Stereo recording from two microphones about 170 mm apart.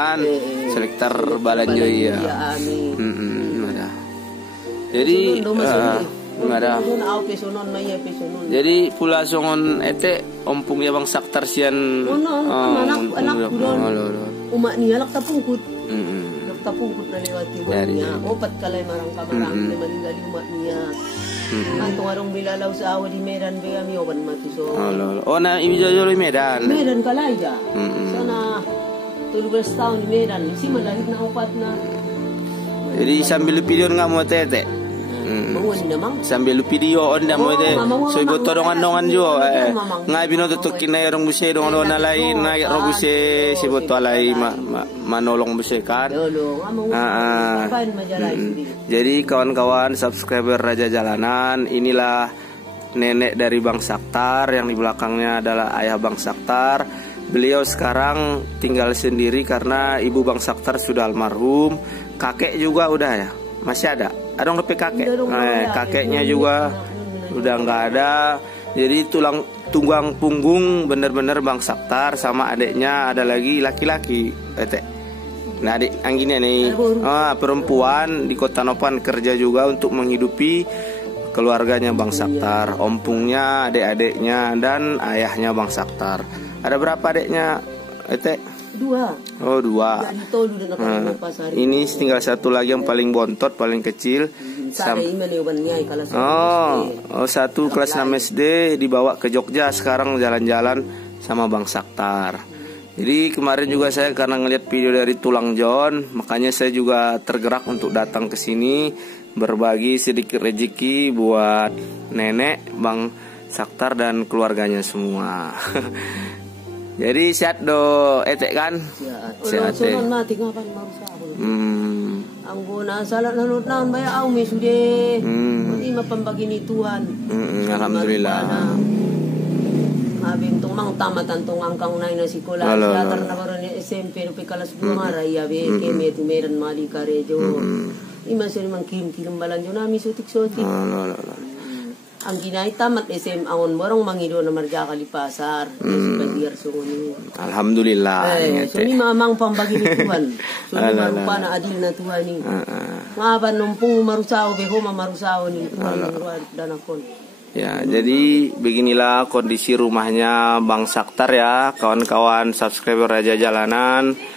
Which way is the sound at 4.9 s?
30° left (ahead or behind).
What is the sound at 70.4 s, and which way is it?
Speech, 10° left (ahead or behind).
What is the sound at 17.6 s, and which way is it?
Speech, 30° left (ahead or behind).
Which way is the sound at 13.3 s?
25° left (ahead or behind).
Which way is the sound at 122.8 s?
Centre (ahead or behind).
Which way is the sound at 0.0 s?
20° left (ahead or behind).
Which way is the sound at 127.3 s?
20° left (ahead or behind).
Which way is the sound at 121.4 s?
20° left (ahead or behind).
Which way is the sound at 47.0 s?
15° left (ahead or behind).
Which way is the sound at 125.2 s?
15° left (ahead or behind).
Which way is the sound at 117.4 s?
20° left (ahead or behind).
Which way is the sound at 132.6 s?
20° left (ahead or behind).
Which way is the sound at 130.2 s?
5° right (ahead or behind).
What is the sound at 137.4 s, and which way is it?
Speech, 20° left (ahead or behind).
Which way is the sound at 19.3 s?
20° left (ahead or behind).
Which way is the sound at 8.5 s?
30° left (ahead or behind).